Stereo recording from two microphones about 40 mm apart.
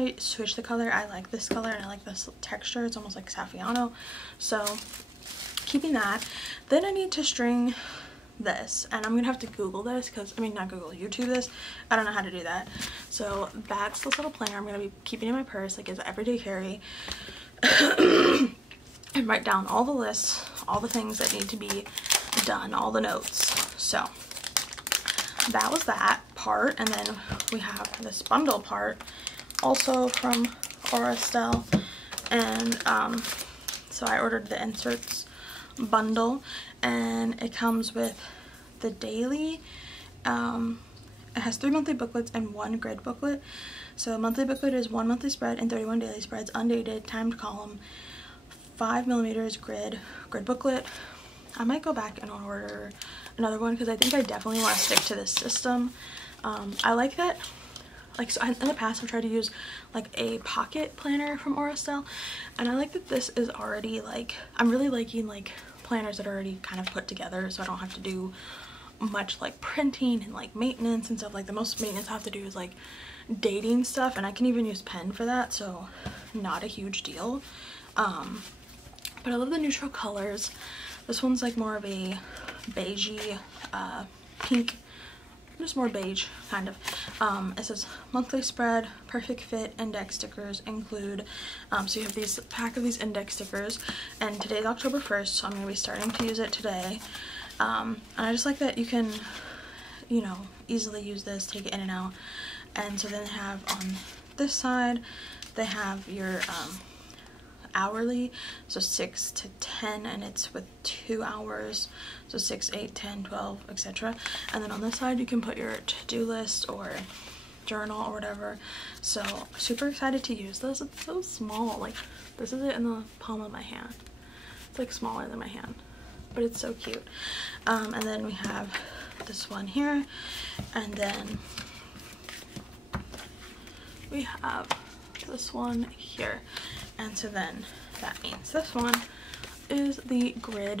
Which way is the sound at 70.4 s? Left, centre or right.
Right.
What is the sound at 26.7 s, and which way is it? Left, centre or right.
Speech, centre.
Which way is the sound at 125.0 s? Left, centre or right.
Centre.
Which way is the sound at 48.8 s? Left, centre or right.
Right.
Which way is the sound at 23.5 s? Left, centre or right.
Right.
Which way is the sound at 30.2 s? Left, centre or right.
Right.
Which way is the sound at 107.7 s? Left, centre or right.
Centre.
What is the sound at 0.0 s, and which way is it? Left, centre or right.
Speech, centre.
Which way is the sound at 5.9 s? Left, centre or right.
Centre.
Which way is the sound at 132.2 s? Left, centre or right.
Right.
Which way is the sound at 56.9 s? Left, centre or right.
Right.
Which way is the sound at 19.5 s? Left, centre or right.
Right.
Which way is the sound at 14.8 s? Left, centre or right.
Right.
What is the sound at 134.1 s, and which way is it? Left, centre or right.
Speech, centre.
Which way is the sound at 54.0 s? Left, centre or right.
Centre.